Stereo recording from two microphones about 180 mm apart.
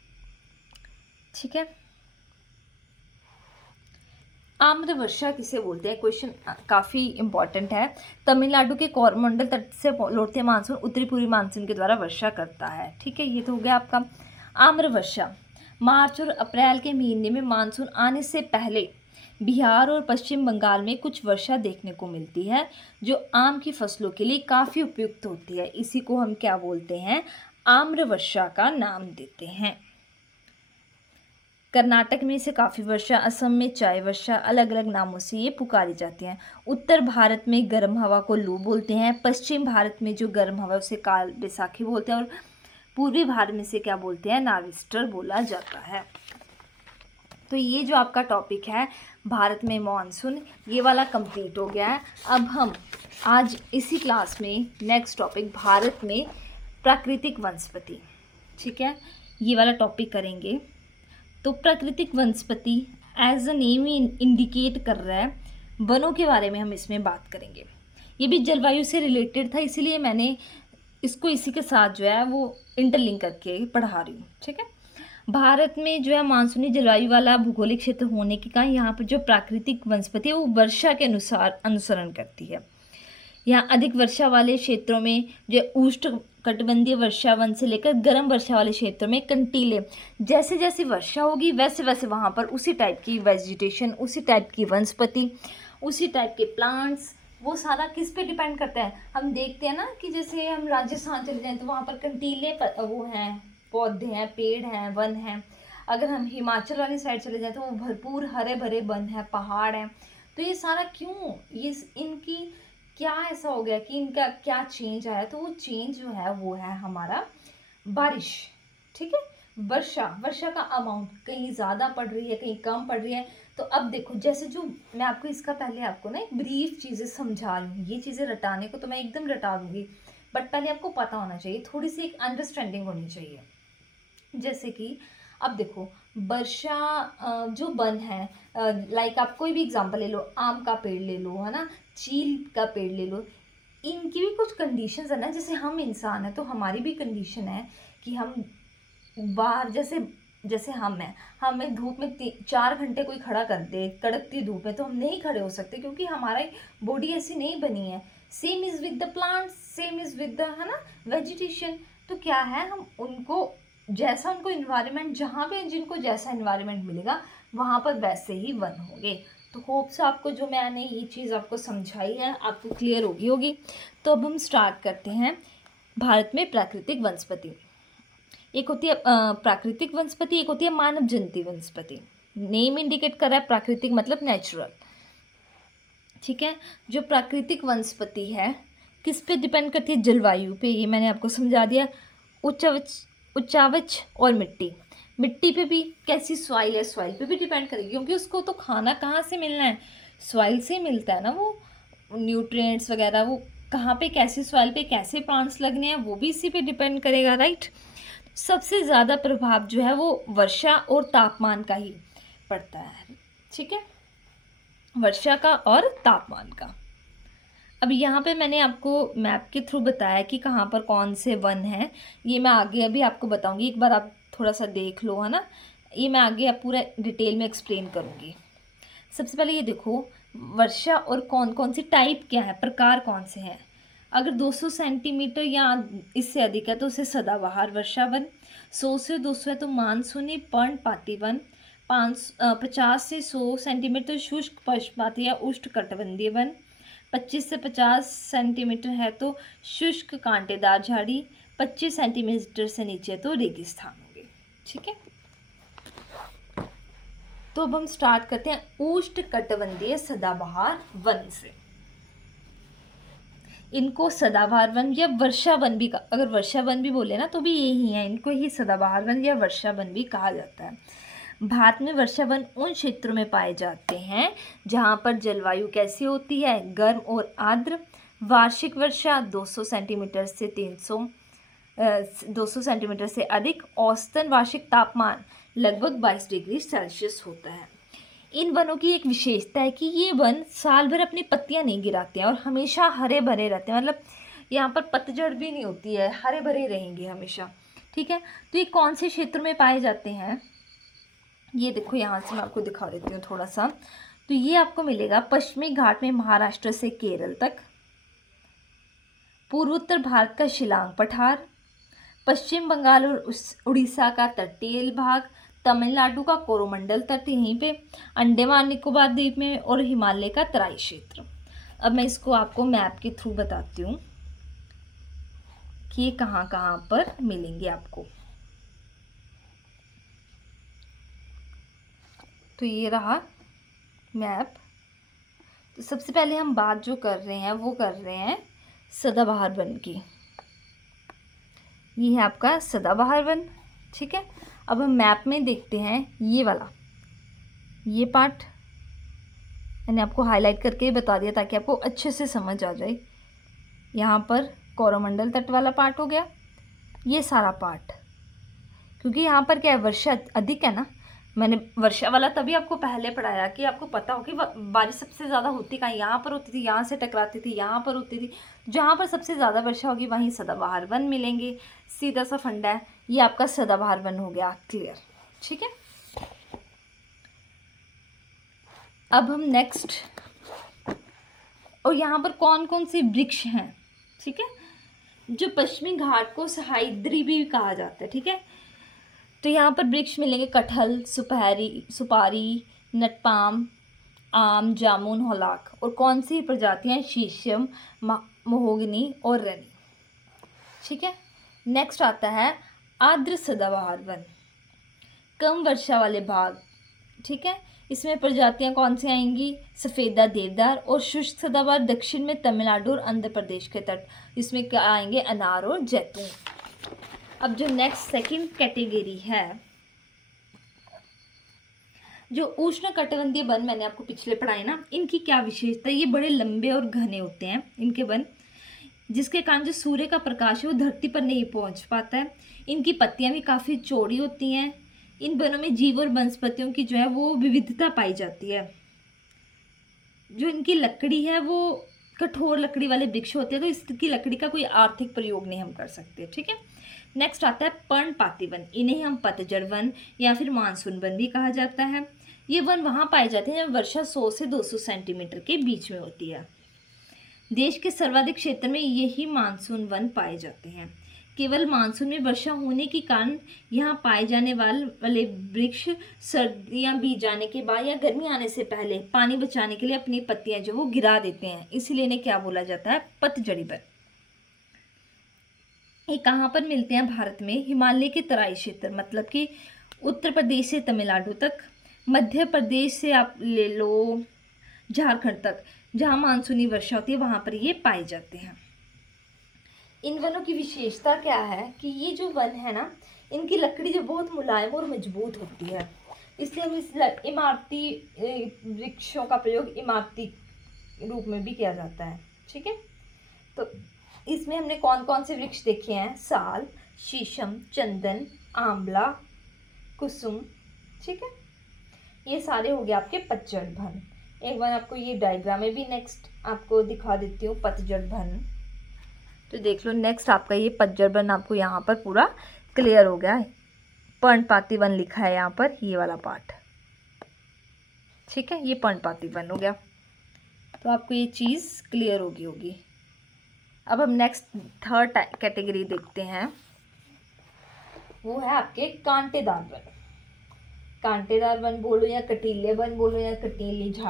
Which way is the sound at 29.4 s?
40° left (ahead or behind).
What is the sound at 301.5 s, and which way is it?
A woman's voice, 25° left (ahead or behind).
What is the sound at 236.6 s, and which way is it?
A woman's voice, 30° left (ahead or behind).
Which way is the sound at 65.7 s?
30° left (ahead or behind).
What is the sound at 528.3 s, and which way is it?
Speech, 15° right (ahead or behind).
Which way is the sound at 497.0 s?
25° left (ahead or behind).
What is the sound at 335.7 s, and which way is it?
A woman's voice, 20° left (ahead or behind).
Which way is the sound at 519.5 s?
Centre (ahead or behind).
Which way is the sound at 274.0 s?
25° left (ahead or behind).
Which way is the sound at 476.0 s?
50° left (ahead or behind).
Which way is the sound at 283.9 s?
15° left (ahead or behind).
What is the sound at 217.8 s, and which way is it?
A woman's voice, 35° left (ahead or behind).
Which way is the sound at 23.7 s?
20° left (ahead or behind).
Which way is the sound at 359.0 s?
20° left (ahead or behind).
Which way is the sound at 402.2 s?
25° left (ahead or behind).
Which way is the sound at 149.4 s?
10° left (ahead or behind).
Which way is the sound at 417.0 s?
30° left (ahead or behind).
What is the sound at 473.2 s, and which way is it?
A woman's voice, 45° left (ahead or behind).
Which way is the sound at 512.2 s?
15° left (ahead or behind).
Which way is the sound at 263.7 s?
35° left (ahead or behind).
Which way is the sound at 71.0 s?
30° left (ahead or behind).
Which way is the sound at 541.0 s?
20° left (ahead or behind).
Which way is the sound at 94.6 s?
20° left (ahead or behind).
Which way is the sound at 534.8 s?
10° right (ahead or behind).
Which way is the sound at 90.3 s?
15° left (ahead or behind).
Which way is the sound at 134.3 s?
15° left (ahead or behind).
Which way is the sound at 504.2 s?
15° left (ahead or behind).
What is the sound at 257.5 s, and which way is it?
Speech, 25° left (ahead or behind).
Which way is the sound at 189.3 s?
30° left (ahead or behind).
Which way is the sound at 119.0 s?
15° left (ahead or behind).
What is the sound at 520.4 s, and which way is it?
Speech, 10° right (ahead or behind).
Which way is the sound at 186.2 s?
35° left (ahead or behind).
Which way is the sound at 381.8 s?
15° left (ahead or behind).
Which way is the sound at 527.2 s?
10° left (ahead or behind).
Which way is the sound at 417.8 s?
30° left (ahead or behind).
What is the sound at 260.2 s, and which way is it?
A woman's voice, 15° left (ahead or behind).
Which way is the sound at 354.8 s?
20° left (ahead or behind).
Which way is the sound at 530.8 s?
35° left (ahead or behind).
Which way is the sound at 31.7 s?
30° left (ahead or behind).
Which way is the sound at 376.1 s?
35° left (ahead or behind).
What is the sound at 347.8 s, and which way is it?
A woman's voice, 20° left (ahead or behind).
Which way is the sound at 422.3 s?
35° left (ahead or behind).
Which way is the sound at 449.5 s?
40° left (ahead or behind).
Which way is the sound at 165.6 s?
20° left (ahead or behind).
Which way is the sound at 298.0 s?
30° left (ahead or behind).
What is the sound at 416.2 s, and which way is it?
Speech, centre (ahead or behind).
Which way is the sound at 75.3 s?
45° left (ahead or behind).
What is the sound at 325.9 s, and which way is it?
Speech, 40° left (ahead or behind).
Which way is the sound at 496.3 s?
20° left (ahead or behind).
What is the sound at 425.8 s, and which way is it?
A woman's voice, 45° left (ahead or behind).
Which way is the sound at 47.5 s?
15° left (ahead or behind).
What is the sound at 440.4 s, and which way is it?
A woman's voice, 45° left (ahead or behind).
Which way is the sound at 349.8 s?
20° left (ahead or behind).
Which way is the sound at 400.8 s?
20° left (ahead or behind).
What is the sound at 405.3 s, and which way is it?
A woman's voice, 30° left (ahead or behind).